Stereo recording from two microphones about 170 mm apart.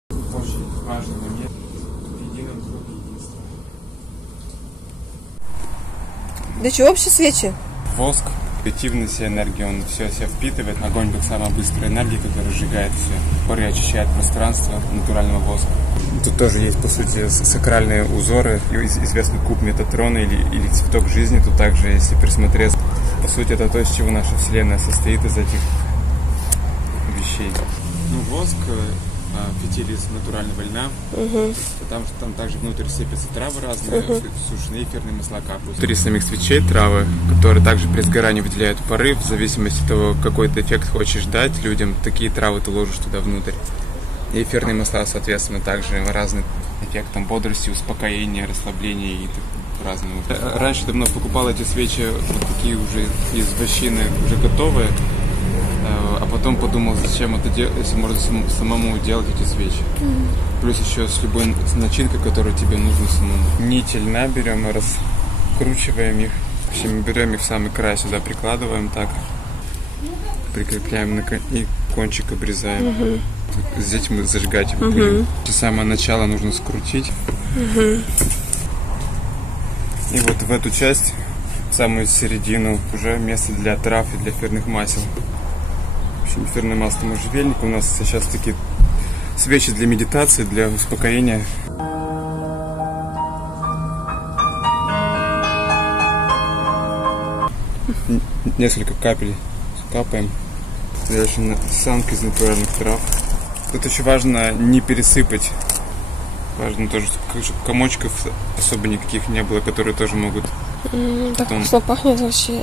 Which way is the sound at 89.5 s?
Centre (ahead or behind).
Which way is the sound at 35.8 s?
10° left (ahead or behind).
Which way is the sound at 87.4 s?
Centre (ahead or behind).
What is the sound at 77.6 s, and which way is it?
Speech, centre (ahead or behind).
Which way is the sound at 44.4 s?
5° left (ahead or behind).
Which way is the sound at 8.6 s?
Centre (ahead or behind).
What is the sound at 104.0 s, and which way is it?
Speech, centre (ahead or behind).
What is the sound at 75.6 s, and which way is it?
Speech, centre (ahead or behind).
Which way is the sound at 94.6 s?
10° left (ahead or behind).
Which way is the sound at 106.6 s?
Centre (ahead or behind).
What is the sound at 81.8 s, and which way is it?
Speech, 5° left (ahead or behind).